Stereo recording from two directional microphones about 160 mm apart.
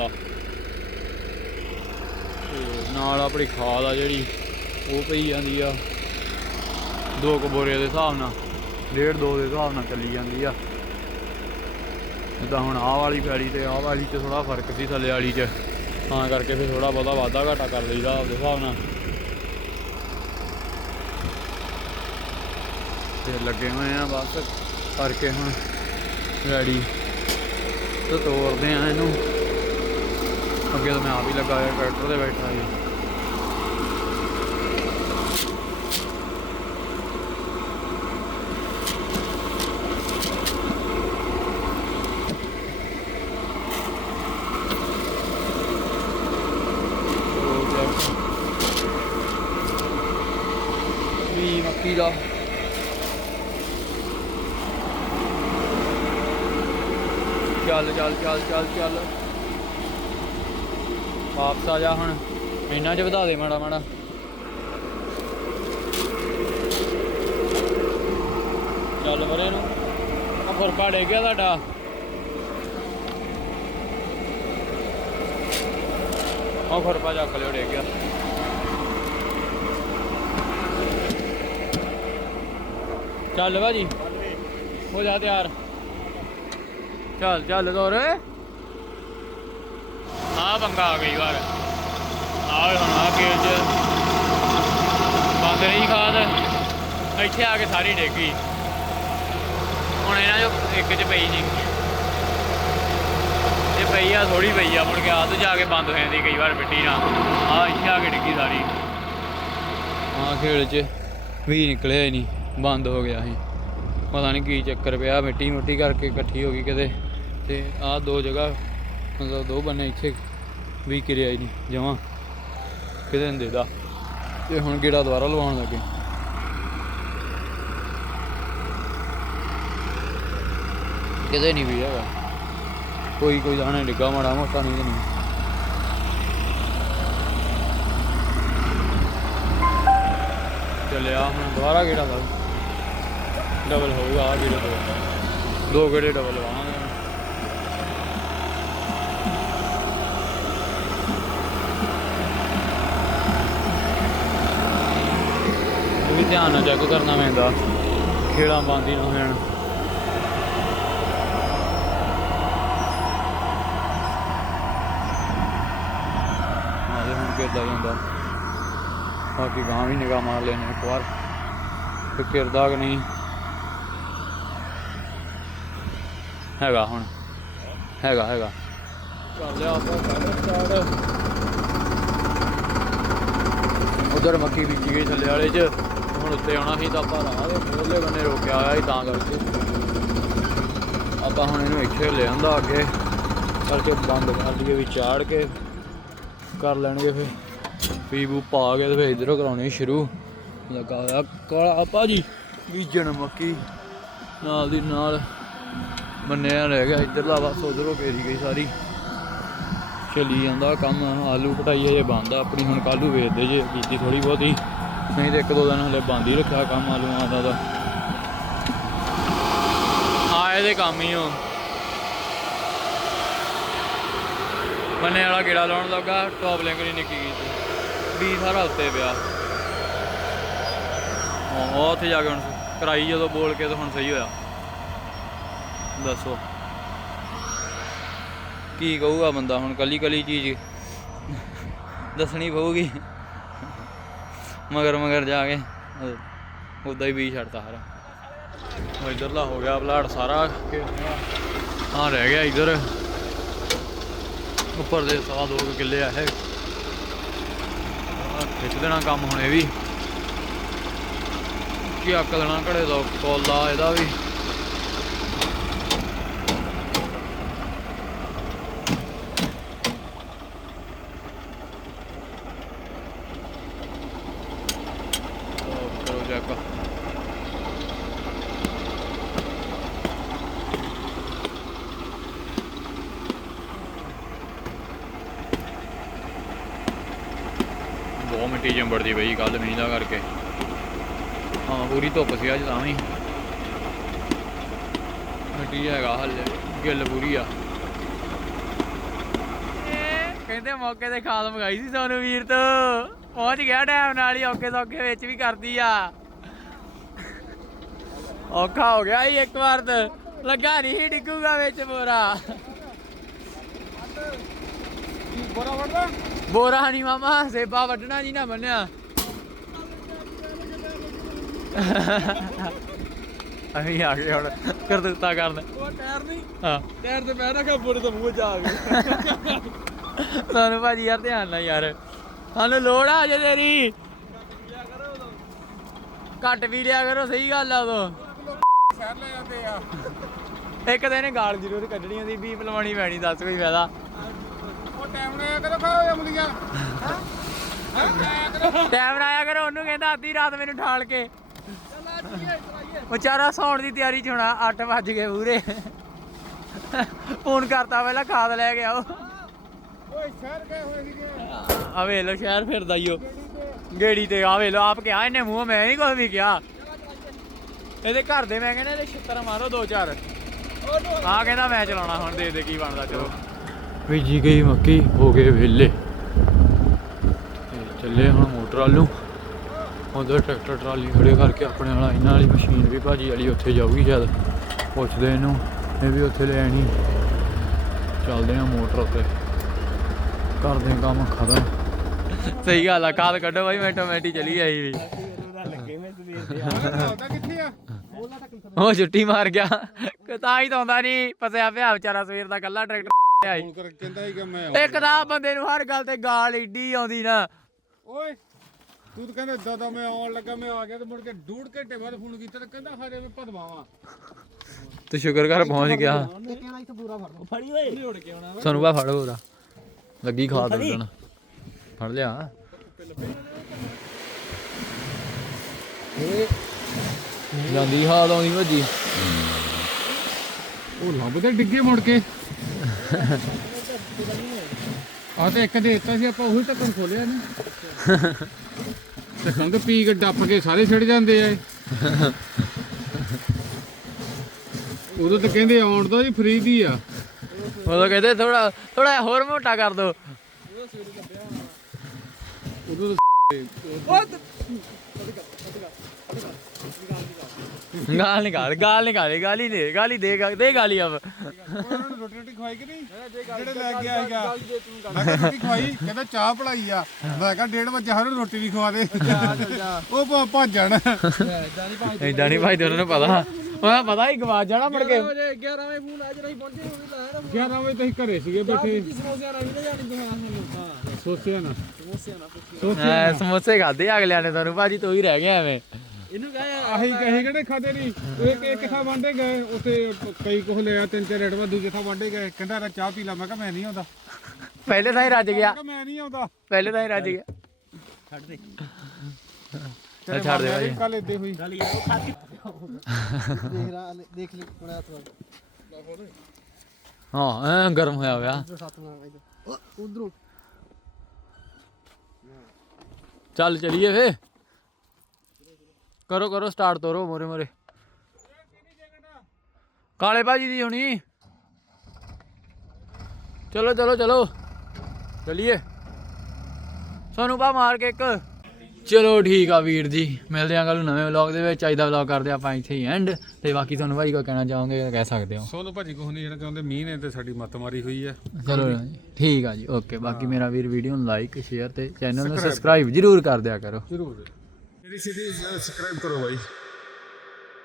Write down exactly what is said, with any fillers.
ਨਾਲ ਆਪਣੀ ਖਾਦ ਆ ਜਿਹੜੀ ਉਹ ਪਈ ਜਾਂਦੀ ਆ ਦੋ ਕੁ ਬੋਰੇ ਦੇ ਹਿਸਾਬ ਨਾਲ, ਡੇਢ ਦੋ ਦੇ ਹਿਸਾਬ ਨਾਲ ਚੱਲੀ ਜਾਂਦੀ ਆ। ਜਿੱਦਾਂ ਹੁਣ ਆਹ ਵਾਲੀ ਪੈਲੀ ਤੇ ਆਹ ਵਾਲੀ 'ਚ ਥੋੜ੍ਹਾ ਫਰਕ ਸੀ ਥੱਲੇ ਵਾਲੀ 'ਚ, ਤਾਂ ਕਰਕੇ ਫਿਰ ਥੋੜ੍ਹਾ ਬਹੁਤਾ ਵਾਧਾ ਘਾਟਾ ਕਰ ਲਈਦਾ ਆਪਦੇ ਹਿਸਾਬ ਨਾਲ। ਤੇ ਲੱਗੇ ਹੋਏ ਆ ਬਸ ਕਰਕੇ ਹੁਣ ਰੈਡੀ ਤੇ ਤੋਰਦੇ ਆ ਇਹਨੂੰ। ਅੱਗੇ ਤਾਂ ਮੈਂ ਆਪ ਹੀ ਲੱਗਾ ਹੋਇਆ ਟਰੈਕਟਰ 'ਤੇ ਬੈਠਾ ਜੀ। ਵੀ ਮੱਕੀ ਦਾ ਚੱਲ ਚੱਲ ਚੱਲ ਚੱਲ ਚੱਲ ਵਾਪਸ ਆ ਜਾ। ਹੁਣ ਇਹਨਾਂ 'ਚ ਵਧਾ ਦੇ ਮਾੜਾ ਮਾੜਾ। ਚੱਲ ਵਰੇ ਨੂੰ ਆ ਫੁਰਕਾ ਡੇ ਗਿਆ ਤੁਹਾਡਾ। ਆ ਖੁਰਪਾ ਚੱਕ ਲਿਓ ਡੇ ਗਿਆ। ਚੱਲ ਭਾਜੀ ਹੋ ਜਾ ਤਿਆਰ। ਚੱਲ ਚੱਲ ਤੋਰ। ਆਹ ਪੰਗਾ ਆ ਗਈ ਵਾਰ। ਆਹ ਹੁਣ ਆਹ ਗੇਲ 'ਚ ਬੰਦ ਰਹੀ ਖਾਦ, ਇੱਥੇ ਆ ਕੇ ਸਾਰੀ ਡਿੱਗ ਗਈ। ਹੁਣ ਇਹਨਾਂ 'ਚੋਂ ਇੱਕ 'ਚ ਪਈ ਨਹੀਂ, ਇਹ ਪਈ ਆ ਥੋੜ੍ਹੀ ਪਈ ਆ, ਮੁੜ ਕੇ ਆਹ ਤੋਂ ਜਾ ਕੇ ਬੰਦ ਹੋ ਜਾਂਦੀ ਕਈ ਵਾਰ ਮਿੱਟੀ ਨਾਲ। ਆਹ ਇੱਥੇ ਆ ਕੇ ਡਿੱਗੀ ਸਾਰੀ। ਆਹ ਖੇਲ 'ਚ ਵੀ ਨਿਕਲਿਆ ਹੀ ਨਹੀਂ, ਬੰਦ ਹੋ ਗਿਆ ਸੀ। ਪਤਾ ਨਹੀਂ ਕੀ ਚੱਕਰ ਪਿਆ, ਮਿੱਟੀ ਮੁੱਟੀ ਕਰਕੇ ਇਕੱਠੀ ਹੋ ਗਈ ਕਿਤੇ। ਅਤੇ ਆਹ ਦੋ ਜਗ੍ਹਾ ਮਤਲਬ ਦੋ ਬੰਨੇ ਇੱਥੇ ਵੀ ਕਿਰਿਆ ਹੀ ਨਹੀਂ ਜਮਾਂ ਕਿਤੇ ਨਹੀਂ ਦੇਦਾ। ਅਤੇ ਹੁਣ ਗੇੜਾ ਦੁਬਾਰਾ ਲਵਾਉਣ ਲੱਗੇ। ਕਿਤੇ ਨਹੀਂ ਵੀ ਹੈਗਾ, ਕੋਈ ਕੋਈ ਦਾਣਾ ਡਿੱਗਾ ਮਾੜਾ ਮੋਟਾ, ਨਹੀਂ ਨਹੀਂ। ਚੱਲਿਆ ਹੁਣ ਦੁਬਾਰਾ ਗੇੜਾ ਲਾ, ਡਬਲ ਹੋਊਗਾ। ਆਹ ਗੇੜੇ ਦੋ ਦੋ ਗੇੜੇ ਡਬਲ ਲਵਾਵਾਂਗੇ। ਇਹ ਵੀ ਧਿਆਨ ਨਾਲ ਚੈੱਕ ਕਰਨਾ ਪੈਂਦਾ, ਖੇੜਾਂ ਬੰਦ ਹੀ ਨਾ ਹੋ ਜਾਣ। ਆਹ ਹੁਣ ਗਿਰਦਾ ਜਾਂਦਾ। ਬਾਕੀ ਗਾਂ ਵੀ ਨਿਗਾਹ ਮਾਰ ਲੈਣੇ ਇੱਕ ਵਾਰ ਕਿ ਗਿਰਦਾ ਕਿ ਨਹੀਂ ਹੈਗਾ। ਹੁਣ ਹੈਗਾ ਹੈਗਾ ਕਰ ਲਿਆ ਆਪਾਂ ਸਟਾਰਟ। ਉਧਰ ਮੱਕੀ ਬੀਜੀ ਗਈ ਥੱਲੇ ਵਾਲੇ 'ਚ। ਹੁਣ ਉੱਤੇ ਆਉਣਾ ਸੀ ਤਾਂ ਆਪਾਂ ਰਾਹ ਦੇ ਮੋਹਰਲੇ ਬੰਨੇ ਰੋਕਿਆ ਹੋਇਆ ਸੀ, ਤਾਂ ਕਰਕੇ ਆਪਾਂ ਹੁਣ ਇਹਨੂੰ ਇੱਥੇ ਲੈ ਆਂਦਾ ਅੱਗੇ ਕਰਕੇ ਬੰਦ ਕਰ ਲਈਏ। ਵੀ ਚਾੜ ਕੇ ਕਰ ਲੈਣਗੇ ਫਿਰ ਪੀ ਬੂ ਪਾ ਕੇ, ਤੇ ਫਿਰ ਇੱਧਰੋਂ ਕਰਾਉਣੀ ਸ਼ੁਰੂ। ਲੱਗਾ ਹੋਇਆ ਕਾਲਾ ਭਾਜੀ ਬੀਜਣ ਮੱਕੀ, ਨਾਲ ਦੀ ਨਾਲ ਬੰਨਿਆ ਰਹਿ ਗਿਆ ਇੱਧਰਲਾ ਬਸ। ਉੱਧਰੋਂ ਘੇਰੀ ਗਈ ਸਾਰੀ, ਚੱਲੀ ਜਾਂਦਾ ਕੰਮ। ਆਲੂ ਕਟਾਈ ਹਜੇ ਬੰਦ ਆ ਆਪਣੀ। ਹੁਣ ਕੱਲ੍ਹ ਨੂੰ ਵੇਚਦੇ ਜੇ ਕੀਤੀ ਥੋੜ੍ਹੀ ਬਹੁਤੀ, ਨਹੀਂ ਤਾਂ ਇੱਕ ਦੋ ਦਿਨ ਹਲੇ ਬੰਦ ਹੀ ਰੱਖਿਆ ਕੰਮ ਆਲੂਆਂ ਦਾ। ਤਾਂ ਆਏ ਦੇ ਕੰਮ ਹੀ ਉਹ ਬੰਨੇ ਵਾਲਾ ਗੇੜਾ ਲਾਉਣ ਲੱਗਾ। ਟੋਪ ਲਿੰਕ ਨਹੀਂ ਨਿੱਕੀ ਗਈ ਵੀ ਸਾਰਾ ਉੱਤੇ ਪਿਆ। ਉਹ ਉੱਥੇ ਜਾ ਕੇ ਹੁਣ ਕਰਾਈ ਜਦੋਂ ਬੋਲ ਕੇ ਤਾਂ ਹੁਣ ਸਹੀ ਹੋਇਆ। ਦੱਸੋ ਕੀ ਕਹੂਗਾ ਬੰਦਾ ਹੁਣ? ਕੱਲੀ ਕੱਲੀ ਚੀਜ਼ ਦੱਸਣੀ ਪਊਗੀ। ਮਗਰ ਮਗਰ ਜਾ ਕੇ ਉੱਦਾਂ ਹੀ ਬੀਜ ਛੱਡਤਾ ਸਾਰਾ। ਇੱਧਰਲਾ ਹੋ ਗਿਆ ਪਲਾਟ ਸਾਰਾ। ਹਾਂ ਰਹਿ ਗਿਆ ਇੱਧਰ ਉੱਪਰ ਦੇ ਸਵਾ ਦੋ ਕੁ ਕਿੱਲੇ ਆ ਇਹ। ਖਿੱਚ ਦੇਣਾ ਕੰਮ ਹੁਣ ਇਹ ਵੀ, ਕੀ ਅੱਕ ਦੇਣਾ ਘੜੇ ਦਾ ਕੋਲਾ ਇਹਦਾ ਵੀ। ਕਰੋ ਚੈੱਕ। बहुत मिट्टी चिंबड़ती पई कल मींह दा करके। हाँ पूरी धुप्प सी अज, तां भी मिट्टी हैगा हल्ले गिल पूरी आ। कहते मौके ते खाद मंगाई सी सोनू वीर तो पहुंच गया टाइम नाल ही, औखे सौखे विच भी करदी आ। औखा हो गया ही एक बार तो लगा नहीं डिगूगा विच बोरा। बोरा वड्डदा बोरा नहीं मामा, सेबा वड्डना जी ना बन्निया। अभी आ गए हुण करतूता करन। टायर नहीं हाँ टायर ते मैं ना कहा बोरे तो मूंह जा गए। सोनू भाजी यार ध्यान ना यार, सानू लोड़ आ जे तेरी। घट पी लिया करो, सही गल आ। उदों एक दिन गाल जरूर कड्ढनी होंदी, बीप लवानी पैनी, दस कोई फायदा। टाइम ना आया करो, ओनू कहंदा अद्धी रात मैनू ठाल के। बेचारा सौण की तैयारी च होना, अठ बज गए पूरे। फोन करता पहला खाद लैके आओ। आ वे लो शहर फिरदा ही गेड़ी ते। आ वे लो आप क्या इन्हें मूँह, मैं नहीं कुछ भी क्या। ये घर दे मैं कहना छित्तर मारो दो चार। हाँ कहना मैं चलाना हुण, दे दे की बनदा। चलो बीजी गई मक्की, हो गए वेले, चले हुण मोटर वालू। उधर ट्रैक्टर ट्राली खड़े करके अपने वाला, इन्हां वाली मशीन भी भाजी वाली उत्थे जाऊगी शायद, पुछदे इनू, ये भी उत्थे लैनी। चलदे हैं मोटर उत्ते, करदे काम खत्म। सही गल आ, खाद कड्ढो भाई, मिंटो मिंटी चली आई भी। ਉਹ ਛੁੱਟੀ ਮਾਰ ਗਿਆ ਤਾਂ ਹੀ ਤਾਂ ਆਉਂਦਾ ਨਹੀਂ, ਫਸਿਆ ਪਿਆ ਵਿਚਾਰਾ ਸਵੇਰ ਦਾ ਕੱਲਾ ਟਰੈਕਟਰ ਆਈ। ਇੱਕ ਤਾਂ ਬੰਦੇ ਨੂੰ ਹਰ ਗੱਲ ਤੇ ਗਾਲ ਏਡੀ ਆਉਂਦੀ ਨਾ। ਓਏ ਤੂੰ ਤਾਂ ਕਹਿੰਦਾ ਦਾਦਾ ਮੈਂ ਆਉਣ ਲੱਗਾ, ਮੈਂ ਆ ਗਿਆ ਤੇ ਮੁੜ ਕੇ ਡੂਢ ਘੰਟੇ ਬਾਅਦ ਫੋਨ ਕੀਤਾ ਤੇ ਕਹਿੰਦਾ ਹਰੇ ਮੈਂ ਭਦਵਾਵਾਂ। ਤੇ ਸ਼ੁਕਰ ਕਰ ਪਹੁੰਚ ਗਿਆ। ਸਾਨੂੰ ਬਾ ਫੜ ਹੋਦਾ ਲੱਗੀ ਖਾਦ ਦੇਣ, ਫੜ ਲਿਆ। ਜਾਂਦੀ ਹਾਲ ਆਉਂਦੀ ਭਾਜੀ, ਉਹ ਲੱਭਦੇ ਡਿੱਗੇ ਮੁੜ ਕੇ। ਆ ਤੇ ਇੱਕ ਦੇ ਦਿੱਤਾ ਸੀ ਆਪਾਂ, ਉਹੀ ਢੱਕਣ ਖੋਲਿਆ ਨਾ। ਢੱਕਣ ਤੋਂ ਪੀ ਕੇ ਡੱਫ ਕੇ ਸਾਰੇ ਛਿੜ ਜਾਂਦੇ ਆ। ਉਦੋਂ ਤਾਂ ਕਹਿੰਦੇ ਆਉਣ ਦਾ ਜੀ ਫਰੀ ਦੀ ਆ, ਉਦੋਂ ਕਹਿੰਦੇ ਥੋੜਾ ਥੋੜਾ ਹੋਰ ਮੋਟਾ ਕਰ ਦੋ। ਉਦੋਂ गाल निकाल, गाल निकाले, गाली दे, गाली दे, दे गाली अब। रोटी रोटी खवाई कि नहीं? जेड़े ले गया हैगा मैं कहा रोटी खवाई, कहंदा चाह पड़ाई आ। मैं कहा डेढ़ बजे हर रोटी भी खवा दे। ओ भज जाना, इदां नहीं भाई, उन्होंने पता मैं पता ही गवा जाना मुड़ के। ग्यारह बजे फोन आज नहीं पहुंचे, ग्यारह बजे तक घरे सीगे बैठे। समोसे ना भी जानी तो हां सोचिया ना, समोसे ना समोसे खादे अगलियां ने। ਤੁਹਾਨੂੰ ਭਾਜੀ ਤੂੰ ਹੀ ਰਹਿ ਗਿਆ ਐਵੇਂ। ਇਹਨੂੰ ਕਹੇ ਆਹੀ ਕਹੇ ਕਿਹੜੇ ਖਾਦੇ ਨਹੀਂ, ਇੱਕ ਇੱਕ ਥਾਂ ਵਾਂਡੇ ਗਏ ਉੱਥੇ, ਕਈ ਕੋਹ ਲਿਆ ਤਿੰਨ ਚਾਰ ਰੇਟ ਬਾਅਦ ਦੂਜੇ ਥਾਂ ਵਾਂਡੇ ਗਏ। ਕਹਿੰਦਾ ਰ ਚਾਹ ਪੀ ਲਾ, ਮੈਂ ਕਿਹਾ ਮੈਂ ਨਹੀਂ ਆਉਂਦਾ। ਪਹਿਲੇ ਤਾਂ ਹੀ ਰੱਜ ਗਿਆ, ਮੈਂ ਨਹੀਂ ਆਉਂਦਾ। ਪਹਿਲੇ ਤਾਂ ਹੀ ਰੱਜ ਗਿਆ। ਛੱਡ ਦੇ ਛੱਡ ਦੇ ਭਾਈ, ਕੱਲ ਇੱਦੇ ਹੋਈ ਗੱਲ ਯਾਰ। ਉਹ ਖਾਦੀ ਦੇਖ ਰਾ ਦੇਖ ਲੈ ਕੋਣਾ ਤੋਂ। ਹਾਂ ਐ ਗਰਮ ਹੋਇਆ ਹੋਇਆ। ਉਧਰੋਂ ਚੱਲ ਚਲੀਏ ਫੇ। करो करो स्टार्ट, तोरो मोरे मोरे। काले भाजी दी होनी। चलो चलो चलो चलिए, सोनू भा मार के एक। चलो ठीक आ वीर जी, मिलते हैं कल नवे व्लॉग दे विच। अज दा व्लॉग करदे आपां इत्थे ही एंड। ते बाकी सोनू भाजी को कहना चाहोगे कह सकते हो। सोनू भाजी को नहीं कहना चाहते, मीह ने ते साडी मत मारी हुई है। चलो ठीक आ जी, ओके। बाकी मेरा वीर वीडियो लाइक शेयर ते चैनल नूं सबसक्राइब जरूर कर दिया करो। जरूर सब्सक्राइब करो भाई।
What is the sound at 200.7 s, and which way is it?
Speech, 70° left (ahead or behind).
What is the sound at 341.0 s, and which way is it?
Speech, 5° right (ahead or behind).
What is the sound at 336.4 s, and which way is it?
Speech, 25° left (ahead or behind).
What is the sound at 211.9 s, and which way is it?
Speech, 55° left (ahead or behind).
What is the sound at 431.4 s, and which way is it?
Speech, 80° right.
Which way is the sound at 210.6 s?
70° left (ahead or behind).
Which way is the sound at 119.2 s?
25° left (ahead or behind).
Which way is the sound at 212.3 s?
75° left (ahead or behind).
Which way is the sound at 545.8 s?
Centre (ahead or behind).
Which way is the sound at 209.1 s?
25° left (ahead or behind).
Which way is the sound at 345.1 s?
10° left (ahead or behind).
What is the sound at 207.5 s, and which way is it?
Speech, 50° left (ahead or behind).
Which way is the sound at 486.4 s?
75° right (ahead or behind).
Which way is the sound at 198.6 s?
35° left (ahead or behind).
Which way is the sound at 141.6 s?
25° left (ahead or behind).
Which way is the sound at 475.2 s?
90° right.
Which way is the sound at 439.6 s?
90° right.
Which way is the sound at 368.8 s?
30° left (ahead or behind).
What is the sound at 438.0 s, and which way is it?
Speech, 10° left (ahead or behind).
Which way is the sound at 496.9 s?
5° left (ahead or behind).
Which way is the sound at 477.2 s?
90° right.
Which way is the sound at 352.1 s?
90° left.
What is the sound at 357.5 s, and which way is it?
Speech, 15° left (ahead or behind).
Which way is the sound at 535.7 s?
Centre (ahead or behind).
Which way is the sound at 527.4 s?
10° left (ahead or behind).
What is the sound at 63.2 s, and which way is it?
Speech, 50° left (ahead or behind).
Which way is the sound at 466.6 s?
20° left (ahead or behind).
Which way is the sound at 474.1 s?
15° right (ahead or behind).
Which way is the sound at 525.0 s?
25° left (ahead or behind).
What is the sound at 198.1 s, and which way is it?
Speech, 5° left (ahead or behind).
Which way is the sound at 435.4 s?
90° right.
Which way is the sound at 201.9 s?
45° left (ahead or behind).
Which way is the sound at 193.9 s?
45° left (ahead or behind).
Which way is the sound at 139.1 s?
20° right (ahead or behind).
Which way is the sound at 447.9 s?
10° left (ahead or behind).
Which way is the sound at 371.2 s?
15° left (ahead or behind).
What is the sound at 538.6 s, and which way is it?
A man's voice, 25° right (ahead or behind).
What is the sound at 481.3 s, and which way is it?
Speech, 65° right (ahead or behind).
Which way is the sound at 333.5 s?
40° left (ahead or behind).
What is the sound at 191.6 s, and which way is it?
Speech, 15° left (ahead or behind).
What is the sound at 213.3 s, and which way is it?
Speech, 50° left (ahead or behind).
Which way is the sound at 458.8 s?
40° left (ahead or behind).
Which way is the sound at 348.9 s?
15° left (ahead or behind).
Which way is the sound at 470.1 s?
30° left (ahead or behind).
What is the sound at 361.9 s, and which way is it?
Speech, 10° left (ahead or behind).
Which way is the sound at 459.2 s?
15° left (ahead or behind).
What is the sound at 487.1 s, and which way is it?
Speech, 60° right (ahead or behind).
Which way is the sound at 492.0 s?
30° right (ahead or behind).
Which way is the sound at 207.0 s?
15° left (ahead or behind).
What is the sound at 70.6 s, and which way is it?
Speech, 50° left (ahead or behind).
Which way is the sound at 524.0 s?
25° left (ahead or behind).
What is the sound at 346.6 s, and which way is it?
Vehicle, 10° left (ahead or behind).